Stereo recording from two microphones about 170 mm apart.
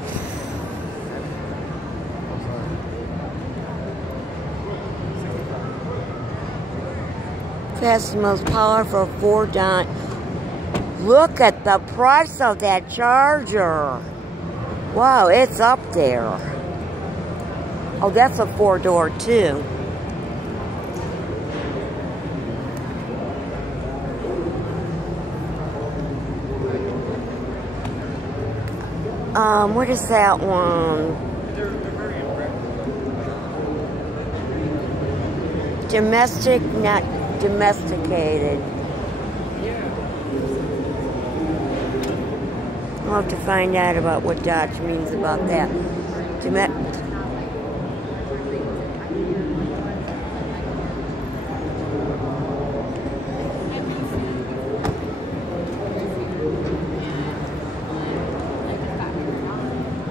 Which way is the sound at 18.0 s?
10° right (ahead or behind).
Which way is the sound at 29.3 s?
10° right (ahead or behind).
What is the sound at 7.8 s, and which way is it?
Speech, 20° right (ahead or behind).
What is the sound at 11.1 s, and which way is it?
Speech, 10° right (ahead or behind).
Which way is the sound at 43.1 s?
10° right (ahead or behind).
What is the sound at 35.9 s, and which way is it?
Speech, 20° right (ahead or behind).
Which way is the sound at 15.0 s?
15° right (ahead or behind).